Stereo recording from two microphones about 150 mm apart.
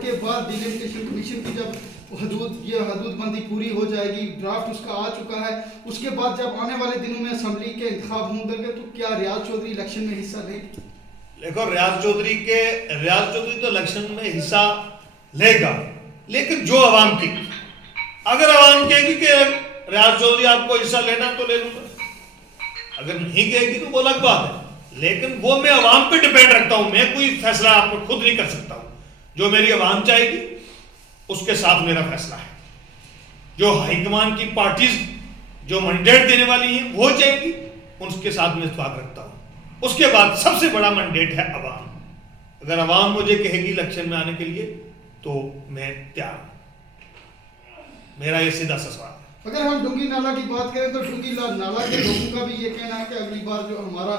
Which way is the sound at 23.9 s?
15° left (ahead or behind).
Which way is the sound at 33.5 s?
20° left (ahead or behind).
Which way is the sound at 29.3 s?
20° left (ahead or behind).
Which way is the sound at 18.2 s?
15° left (ahead or behind).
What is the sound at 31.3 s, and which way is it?
A man's voice, 15° left (ahead or behind).